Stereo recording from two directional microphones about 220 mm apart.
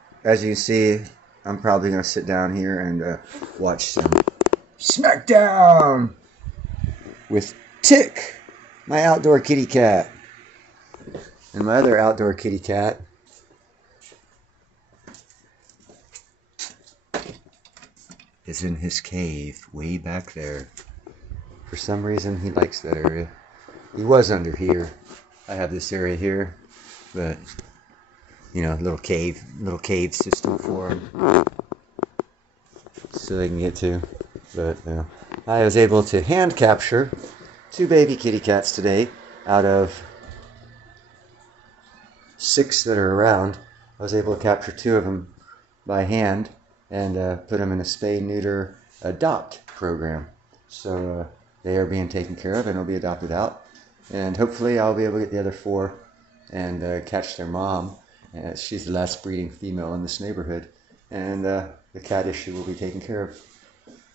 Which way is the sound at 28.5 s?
Centre (ahead or behind).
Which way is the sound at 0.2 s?
5° right (ahead or behind).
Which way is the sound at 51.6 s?
15° right (ahead or behind).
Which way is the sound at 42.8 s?
20° right (ahead or behind).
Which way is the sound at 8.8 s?
Centre (ahead or behind).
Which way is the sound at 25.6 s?
Centre (ahead or behind).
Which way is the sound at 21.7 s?
15° right (ahead or behind).